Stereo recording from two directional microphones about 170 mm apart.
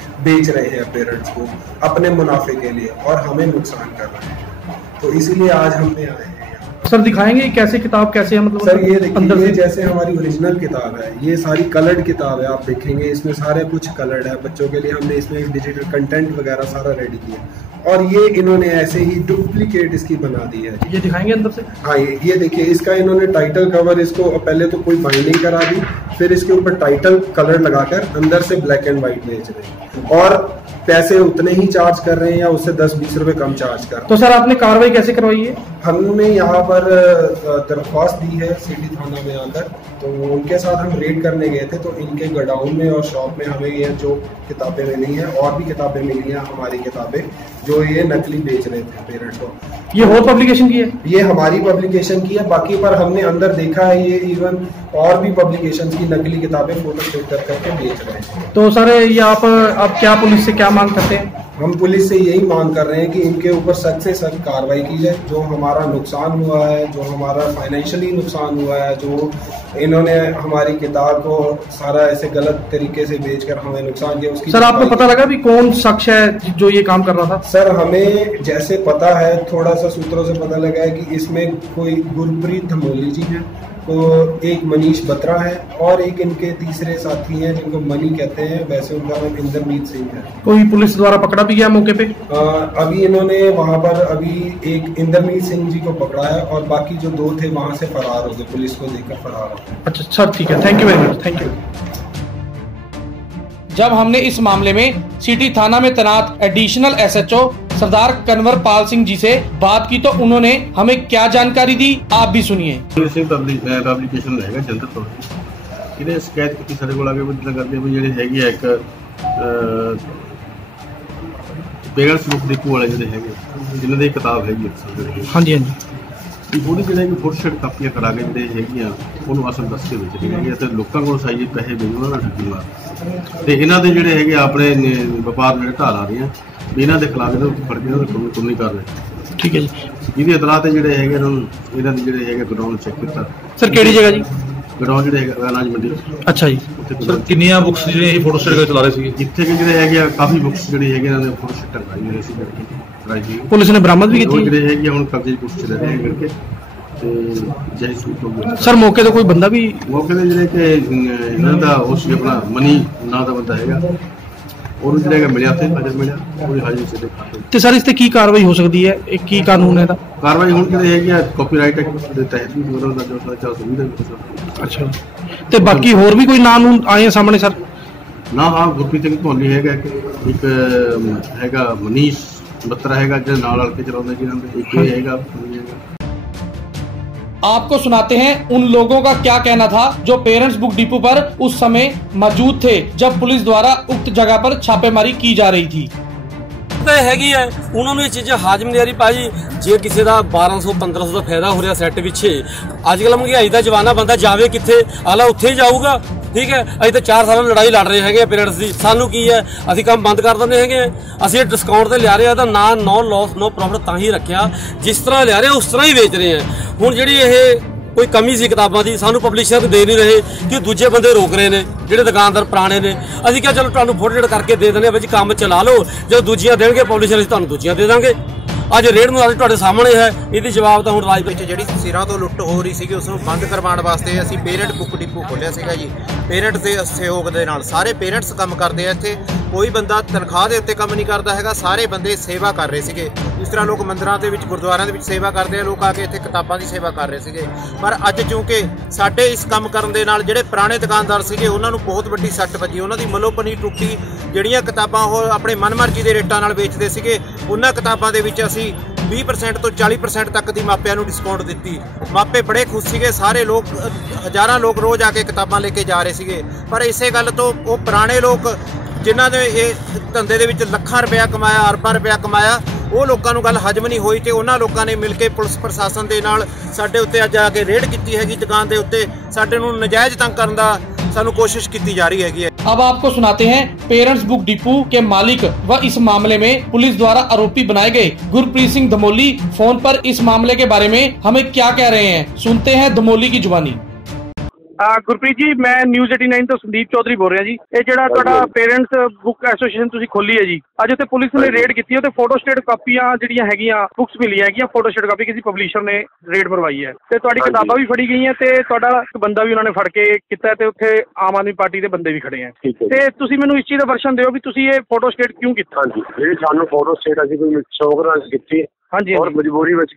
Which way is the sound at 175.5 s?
10° left (ahead or behind).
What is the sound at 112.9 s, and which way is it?
Speech, centre (ahead or behind).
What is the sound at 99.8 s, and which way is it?
Speech, 15° left (ahead or behind).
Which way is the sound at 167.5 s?
5° left (ahead or behind).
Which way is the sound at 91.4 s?
15° left (ahead or behind).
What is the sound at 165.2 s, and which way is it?
A man's voice, centre (ahead or behind).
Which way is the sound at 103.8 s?
35° right (ahead or behind).